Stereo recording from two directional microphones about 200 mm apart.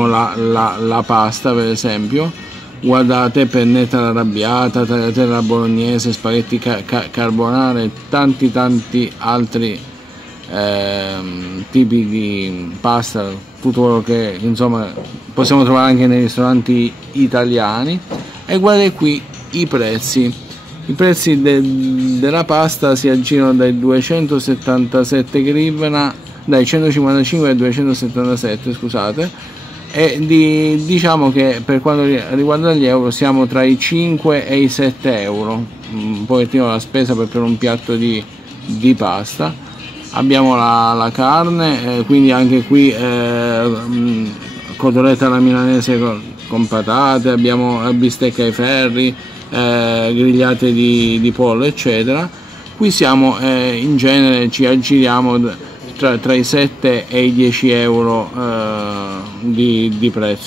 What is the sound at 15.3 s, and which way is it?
A man's voice, 15° right (ahead or behind).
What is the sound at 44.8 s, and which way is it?
Speech, centre (ahead or behind).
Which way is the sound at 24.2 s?
5° left (ahead or behind).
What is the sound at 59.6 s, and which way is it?
Speech, 25° right (ahead or behind).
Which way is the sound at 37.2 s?
5° right (ahead or behind).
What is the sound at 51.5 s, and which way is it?
Speech, 20° right (ahead or behind).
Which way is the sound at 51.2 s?
Centre (ahead or behind).